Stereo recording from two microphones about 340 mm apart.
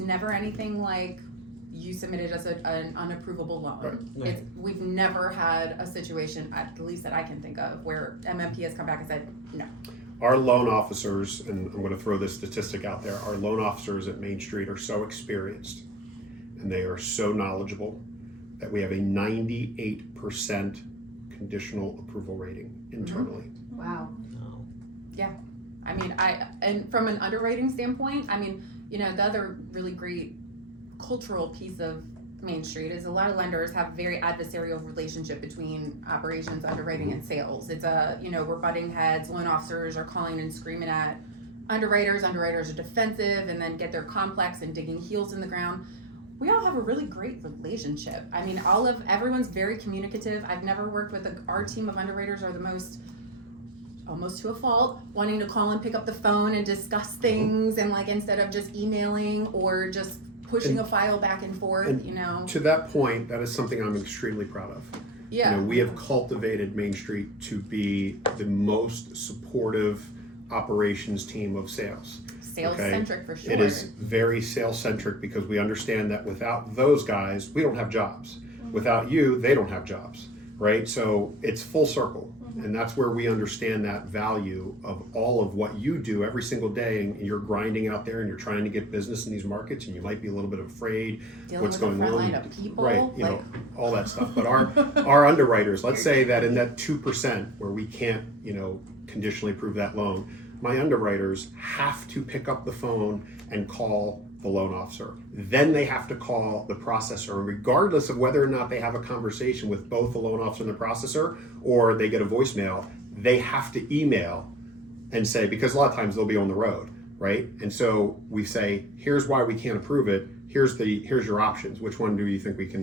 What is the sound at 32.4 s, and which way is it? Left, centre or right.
Speech, right.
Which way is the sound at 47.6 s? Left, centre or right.
Right.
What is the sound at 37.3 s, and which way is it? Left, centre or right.
Speech, right.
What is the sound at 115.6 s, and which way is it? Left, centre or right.
Speech, centre.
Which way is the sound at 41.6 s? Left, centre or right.
Right.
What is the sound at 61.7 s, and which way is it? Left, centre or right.
A woman's voice, right.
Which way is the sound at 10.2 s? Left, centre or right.
Centre.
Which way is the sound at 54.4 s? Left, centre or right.
Right.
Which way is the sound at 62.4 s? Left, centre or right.
Centre.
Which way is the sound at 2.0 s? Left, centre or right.
Right.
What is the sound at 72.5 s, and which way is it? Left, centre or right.
A woman's voice, right.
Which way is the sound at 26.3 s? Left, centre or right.
Right.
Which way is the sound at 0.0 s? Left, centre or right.
Right.